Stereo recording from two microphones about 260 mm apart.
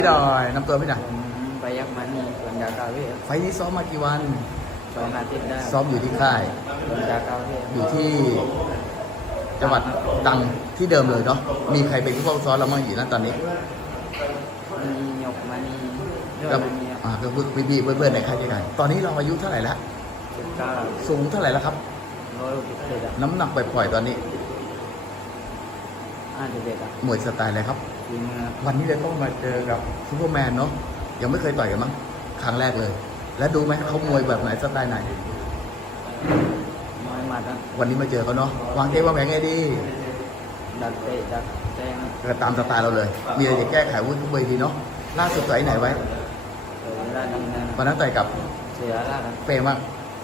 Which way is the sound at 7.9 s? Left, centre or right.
Centre.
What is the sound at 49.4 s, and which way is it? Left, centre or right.
A man's voice, centre.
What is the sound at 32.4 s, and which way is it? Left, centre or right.
Speech, centre.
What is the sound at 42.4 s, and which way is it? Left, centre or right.
A man's voice, centre.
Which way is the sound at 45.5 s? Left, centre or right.
Centre.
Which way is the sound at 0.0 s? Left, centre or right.
Centre.